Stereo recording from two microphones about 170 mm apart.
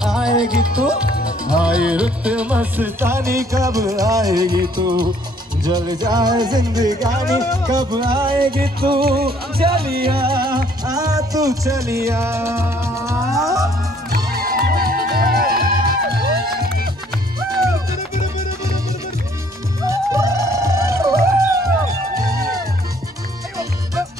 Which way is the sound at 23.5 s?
20° right (ahead or behind).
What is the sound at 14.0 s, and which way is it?
Music, 65° right (ahead or behind).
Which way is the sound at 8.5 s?
60° right (ahead or behind).